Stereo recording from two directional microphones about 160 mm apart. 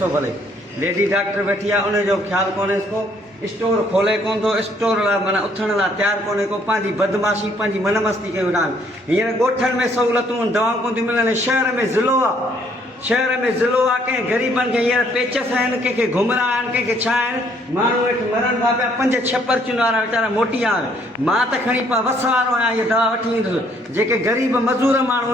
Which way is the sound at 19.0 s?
15° right (ahead or behind).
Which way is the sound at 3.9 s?
5° right (ahead or behind).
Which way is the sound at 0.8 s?
10° right (ahead or behind).